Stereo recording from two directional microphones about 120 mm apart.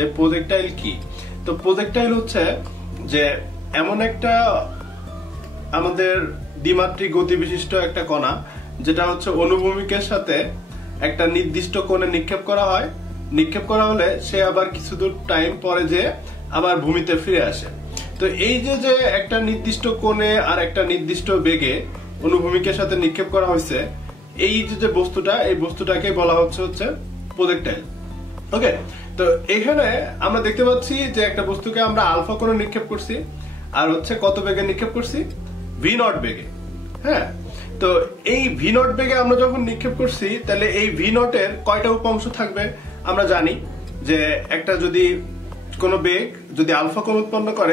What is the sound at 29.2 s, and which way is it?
A man's voice, 15° left (ahead or behind).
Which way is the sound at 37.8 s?
15° left (ahead or behind).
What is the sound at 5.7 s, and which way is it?
Speech, 15° left (ahead or behind).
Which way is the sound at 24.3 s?
15° left (ahead or behind).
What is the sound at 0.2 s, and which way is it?
Speech, 20° left (ahead or behind).